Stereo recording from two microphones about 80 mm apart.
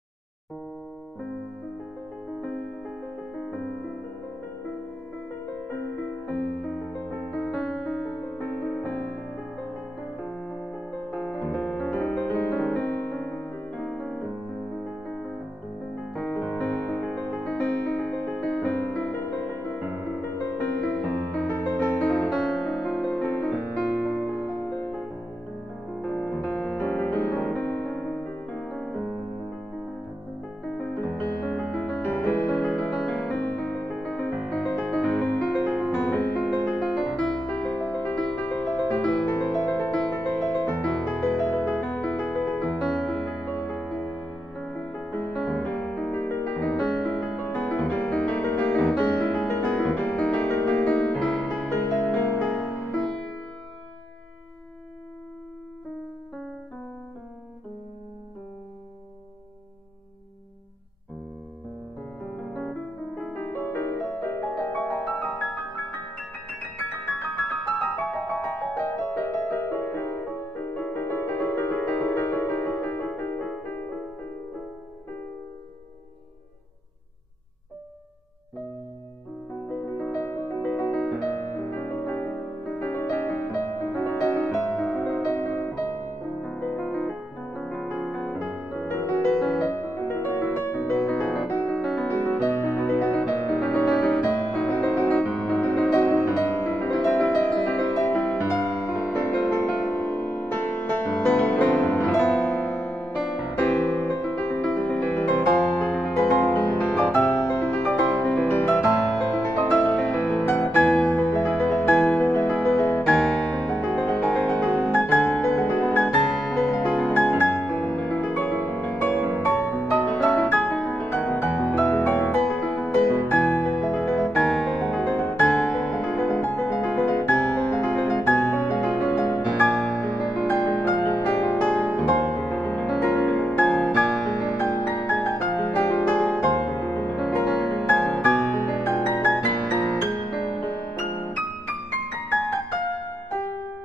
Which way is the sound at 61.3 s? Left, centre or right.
Centre.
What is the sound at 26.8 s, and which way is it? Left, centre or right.
Music, centre.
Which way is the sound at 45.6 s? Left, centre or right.
Centre.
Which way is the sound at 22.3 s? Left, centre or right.
Centre.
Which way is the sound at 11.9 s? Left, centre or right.
Left.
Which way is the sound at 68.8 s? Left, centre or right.
Left.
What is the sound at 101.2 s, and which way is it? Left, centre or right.
Music, centre.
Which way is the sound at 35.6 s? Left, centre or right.
Centre.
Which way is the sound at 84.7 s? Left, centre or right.
Centre.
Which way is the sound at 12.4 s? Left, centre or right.
Centre.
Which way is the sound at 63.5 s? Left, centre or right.
Left.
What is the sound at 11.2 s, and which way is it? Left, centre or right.
Music, centre.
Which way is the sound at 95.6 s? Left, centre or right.
Left.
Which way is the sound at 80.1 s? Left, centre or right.
Left.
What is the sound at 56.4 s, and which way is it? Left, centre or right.
Keyboard, centre.